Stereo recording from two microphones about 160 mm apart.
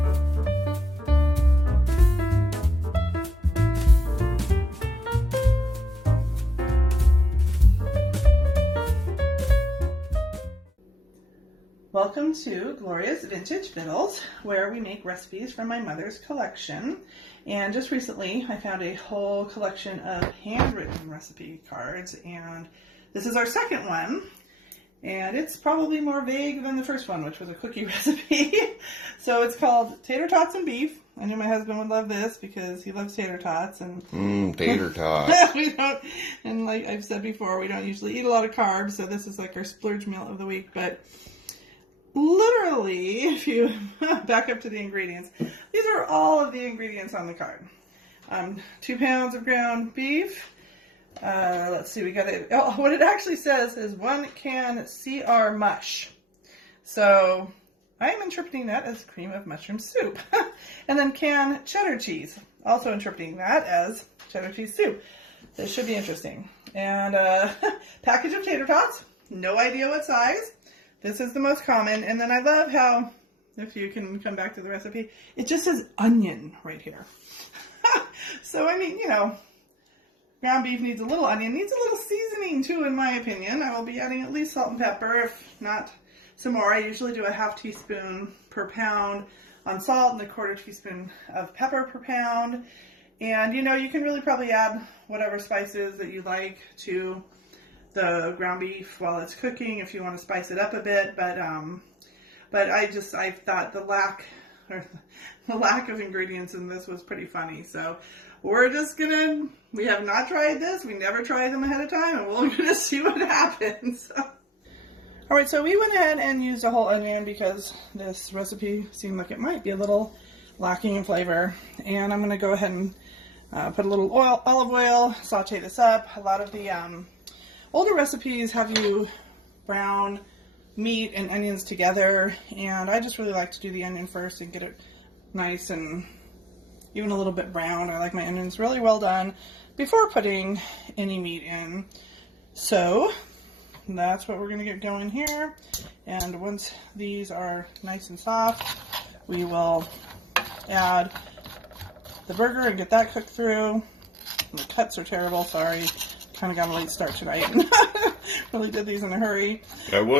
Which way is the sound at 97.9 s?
80° right.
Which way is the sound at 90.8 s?
75° right (ahead or behind).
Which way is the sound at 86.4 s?
70° right (ahead or behind).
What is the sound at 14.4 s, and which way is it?
Speech, 50° right (ahead or behind).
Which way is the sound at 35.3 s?
55° right (ahead or behind).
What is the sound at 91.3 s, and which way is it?
Speech, 60° right (ahead or behind).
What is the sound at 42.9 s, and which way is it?
Speech, 50° right (ahead or behind).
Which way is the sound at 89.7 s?
60° right (ahead or behind).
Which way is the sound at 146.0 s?
35° right (ahead or behind).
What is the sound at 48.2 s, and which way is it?
Speech, 65° right (ahead or behind).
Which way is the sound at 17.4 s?
35° right (ahead or behind).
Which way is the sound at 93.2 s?
60° right (ahead or behind).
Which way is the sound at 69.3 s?
75° right (ahead or behind).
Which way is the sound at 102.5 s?
75° right (ahead or behind).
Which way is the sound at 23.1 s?
55° right (ahead or behind).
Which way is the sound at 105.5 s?
75° right (ahead or behind).